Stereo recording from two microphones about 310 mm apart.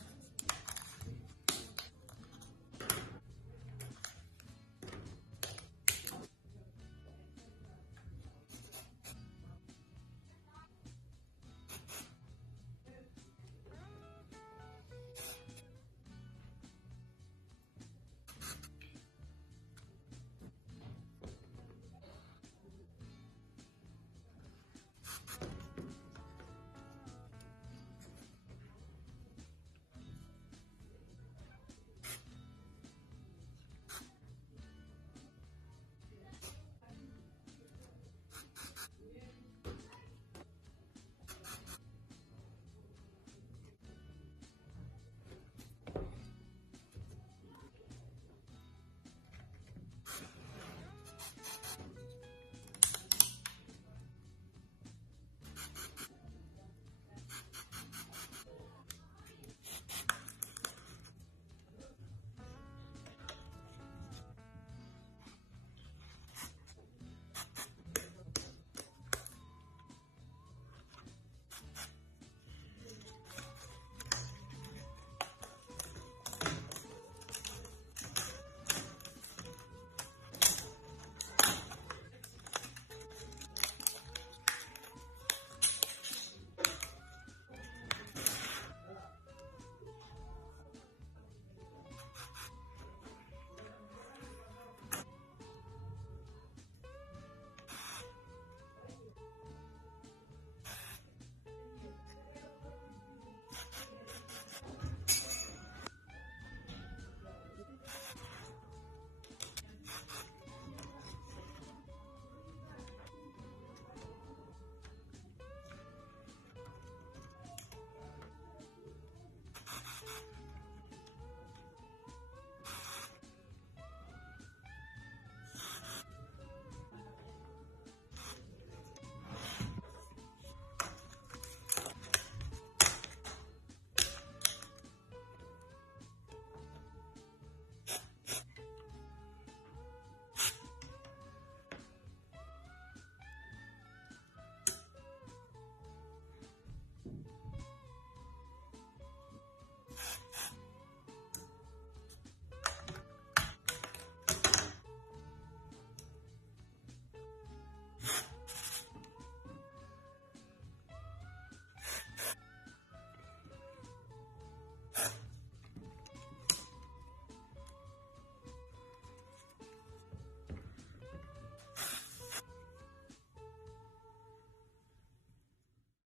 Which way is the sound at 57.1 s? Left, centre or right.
Centre.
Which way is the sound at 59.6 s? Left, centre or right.
Centre.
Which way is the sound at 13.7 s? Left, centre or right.
Centre.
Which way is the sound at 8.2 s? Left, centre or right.
Centre.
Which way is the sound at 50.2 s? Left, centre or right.
Centre.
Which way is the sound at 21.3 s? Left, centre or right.
Centre.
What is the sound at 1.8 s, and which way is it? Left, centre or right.
Music, centre.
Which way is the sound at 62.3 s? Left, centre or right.
Centre.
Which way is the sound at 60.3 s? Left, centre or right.
Centre.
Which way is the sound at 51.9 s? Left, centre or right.
Centre.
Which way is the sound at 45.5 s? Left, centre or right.
Centre.